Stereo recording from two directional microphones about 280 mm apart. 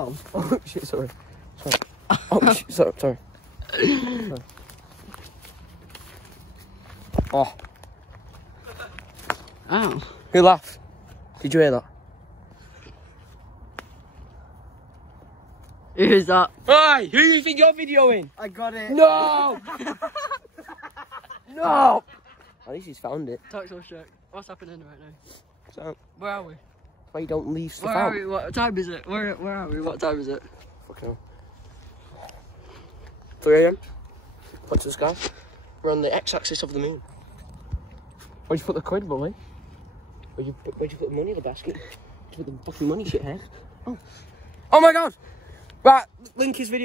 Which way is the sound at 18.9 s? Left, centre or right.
Centre.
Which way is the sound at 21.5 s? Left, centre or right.
Centre.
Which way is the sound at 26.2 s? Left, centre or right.
Centre.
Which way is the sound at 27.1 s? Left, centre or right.
Centre.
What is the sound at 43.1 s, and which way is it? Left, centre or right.
Speech, centre.